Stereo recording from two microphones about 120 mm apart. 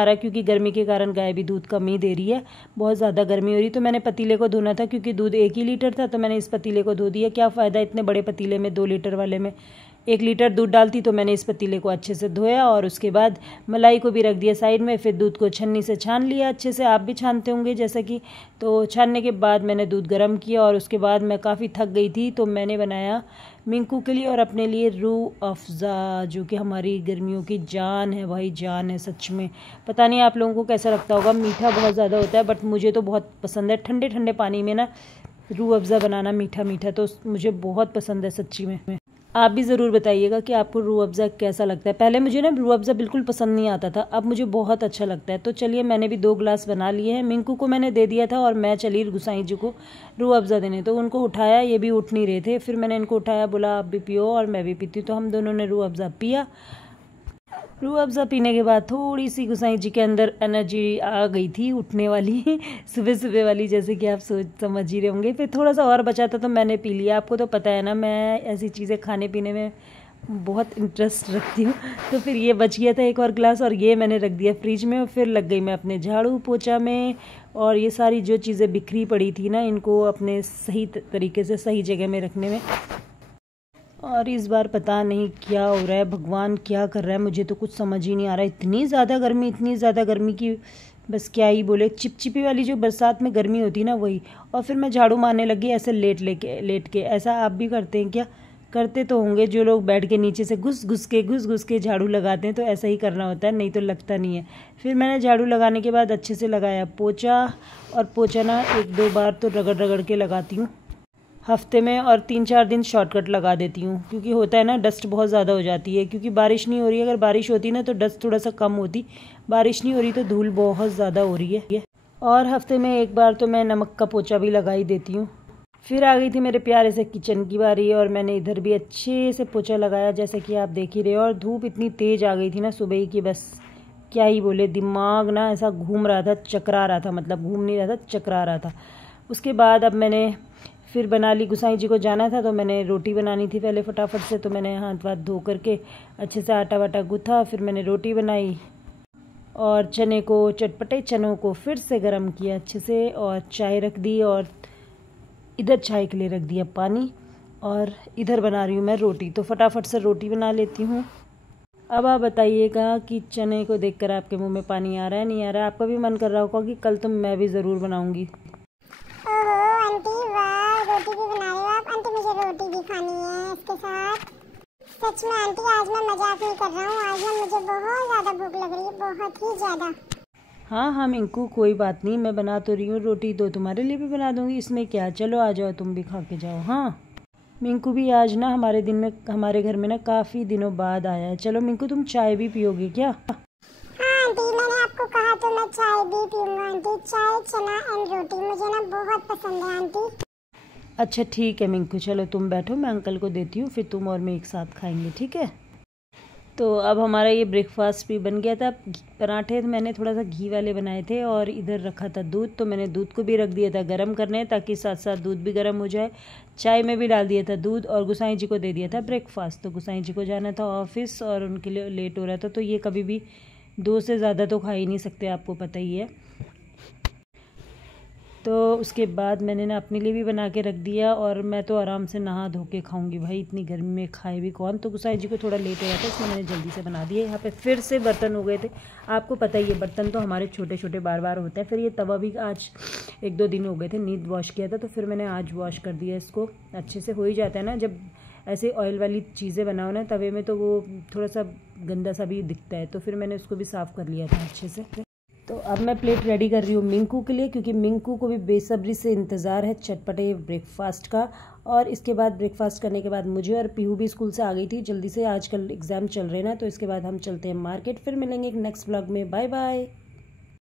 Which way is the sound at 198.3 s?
20° right (ahead or behind).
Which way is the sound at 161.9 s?
15° left (ahead or behind).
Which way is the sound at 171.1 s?
10° left (ahead or behind).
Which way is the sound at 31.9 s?
10° right (ahead or behind).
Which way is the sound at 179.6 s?
20° right (ahead or behind).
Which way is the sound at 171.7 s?
10° left (ahead or behind).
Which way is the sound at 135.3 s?
15° left (ahead or behind).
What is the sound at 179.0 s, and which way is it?
Speech, 5° right (ahead or behind).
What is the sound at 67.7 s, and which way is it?
A woman's voice, 5° left (ahead or behind).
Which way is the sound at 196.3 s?
20° right (ahead or behind).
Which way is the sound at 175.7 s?
20° right (ahead or behind).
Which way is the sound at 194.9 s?
5° left (ahead or behind).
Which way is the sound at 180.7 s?
5° left (ahead or behind).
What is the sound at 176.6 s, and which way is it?
A woman's voice, 5° left (ahead or behind).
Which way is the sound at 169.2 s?
5° left (ahead or behind).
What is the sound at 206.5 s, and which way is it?
A woman's voice, 5° left (ahead or behind).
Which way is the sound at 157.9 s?
10° left (ahead or behind).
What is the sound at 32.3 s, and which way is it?
Speech, 5° left (ahead or behind).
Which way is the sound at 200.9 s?
10° left (ahead or behind).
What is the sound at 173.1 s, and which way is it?
A child's voice, 20° right (ahead or behind).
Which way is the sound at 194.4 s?
20° right (ahead or behind).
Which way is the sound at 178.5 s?
20° right (ahead or behind).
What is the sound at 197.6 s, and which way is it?
A woman's voice, 10° left (ahead or behind).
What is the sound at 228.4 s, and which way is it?
Speech, 10° left (ahead or behind).